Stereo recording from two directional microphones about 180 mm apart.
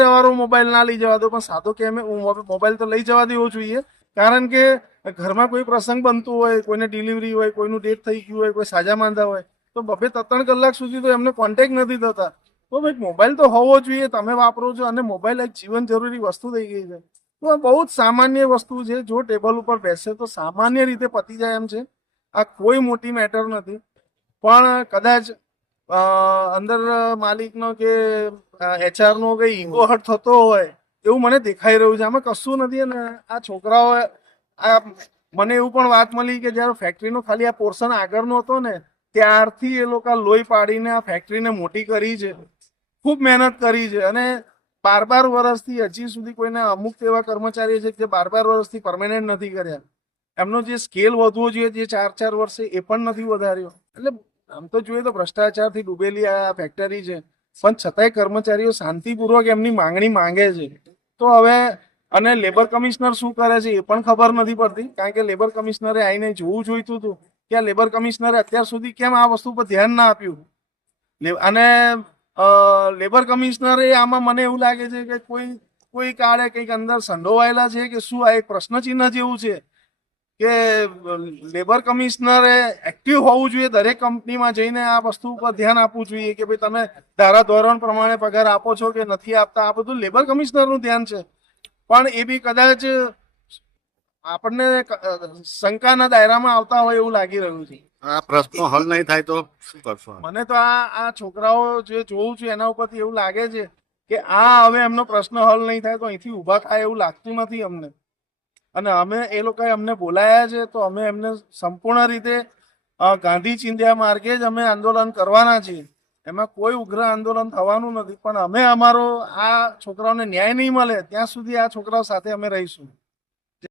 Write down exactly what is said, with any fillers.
વાળો મોબાઈલ ના લઈ જવા દો, પણ સાદો કેમેરા મોબાઈલ તો લઈ જવા દેવો જોઈએ. કારણ કે ઘરમાં કોઈ પ્રસંગ બનતું હોય, કોઈને ડિલિવરી હોય, કોઈનું ડેટ થઈ ગયું હોય, કોઈ સાજા માંદા હોય, તો બબે ત્રણ કલાક સુધી તો એમને કોન્ટેક્ટ નથી થતા. તો ભાઈ મોબાઈલ તો હોવો જોઈએ, તમે વાપરો છો, અને મોબાઈલ એક જીવન જરૂરી વસ્તુ થઈ ગઈ છે. તો બહુ જ સામાન્ય વસ્તુ છે. જો ટેબલ ઉપર બેસે તો સામાન્ય રીતે પતી જાય એમ છે. આ કોઈ મોટી મેટર નથી. પણ કદાચ અંદર માલિકનો કે એચઆરનો કંઈ ઈગો હર્ટ થતો હોય એવું મને દેખાઈ રહ્યું છે. આમાં કશું નથી. અને આ છોકરાઓ આ મને એવું પણ વાત મળી કે જ્યારે ફેક્ટરીનો ખાલી આ પોર્શન આગળનો હતો ને ત્યારથી એ લોકો લોહી પાડીને આ ફેક્ટરીને મોટી કરી છે, ખૂબ મહેનત કરી છે. અને બાર બાર વર્ષથી હજી સુધી કોઈને અમુક એવા કર્મચારીઓ છે જે બાર બાર વર્ષથી પરમેનન્ટ નથી કર્યા. એમનો જે સ્કેલ વધવો જોઈએ જે ચાર ચાર વર્ષે એ પણ નથી વધાર્યો. એટલે આમ તો જોઈએ તો ભ્રષ્ટાચારથી ડૂબેલી આ ફેક્ટરી છે, પણ છતાંય કર્મચારીઓ શાંતિપૂર્વક એમની માંગણી માંગે છે. તો હવે અને લેબર કમિશનર શું કરે છે એ પણ ખબર નથી પડતી. કારણ કે લેબર કમિશનરે આવીને જોવું જોઈતું હતું કે આ લેબર કમિશનરે અત્યાર સુધી કેમ આ વસ્તુ પર ધ્યાન ના આપ્યું. અને લેબર કમિશનરે આમાં મને એવું લાગે છે કે કોઈ કોઈ કાળે કંઈક અંદર સંડોવાયેલા છે કે શું. આ એક પ્રશ્નચિહ્ન જેવું છે કે લેબર કમિશનરે એક્ટિવ હોવું જોઈએ, દરેક કંપનીમાં જઈને આ વસ્તુ પર ધ્યાન આપવું જોઈએ કે ભાઈ તમે ધારા ધોરણ પ્રમાણે પગાર આપો છો કે નથી આપતા. આ બધું લેબર કમિશનરનું ધ્યાન છે. પણ એ બી કદાચ આપણને શંકાના દાયરામાં આવતા હોય એવું લાગી રહ્યું છે. આ પ્રશ્નો હલ નહીં થાય તો શું કરશો? મને તો આ આ છોકરાઓ જે જોઉં છું એના ઉપરથી એવું લાગે છે કે આ હવે એમનો પ્રશ્ન હલ નહીં થાય તો અહીંથી ઊભા થાય એવું લાગતું નથી અમને. અને અમે એ લોકોએ અમને બોલાયા છે તો અમે એમને સંપૂર્ણ રીતે ગાંધી ચિંધ્યા માર્ગે જ અમે આંદોલન કરવાના છીએ. એમાં કોઈ ઉગ્ર આંદોલન થવાનું નથી. પણ અમે અમારો આ છોકરાઓને ન્યાય નહીં મળે ત્યાં સુધી આ છોકરાઓ સાથે અમે રહીશું.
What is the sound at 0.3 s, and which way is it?
Speech, 25° left (ahead or behind).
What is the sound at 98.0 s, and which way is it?
A man's voice, centre (ahead or behind).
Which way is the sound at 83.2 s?
30° left (ahead or behind).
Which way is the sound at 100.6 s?
20° left (ahead or behind).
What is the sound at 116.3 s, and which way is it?
A man's voice, 20° left (ahead or behind).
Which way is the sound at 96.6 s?
25° left (ahead or behind).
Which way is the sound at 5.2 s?
15° left (ahead or behind).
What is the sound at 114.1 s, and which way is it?
A man's voice, 15° left (ahead or behind).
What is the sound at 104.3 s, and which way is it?
Speech, 20° left (ahead or behind).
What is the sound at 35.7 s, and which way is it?
Mantra, 20° left (ahead or behind).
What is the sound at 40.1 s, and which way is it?
Mantra, 20° left (ahead or behind).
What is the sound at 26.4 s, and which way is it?
Mantra, 25° left (ahead or behind).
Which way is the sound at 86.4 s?
35° left (ahead or behind).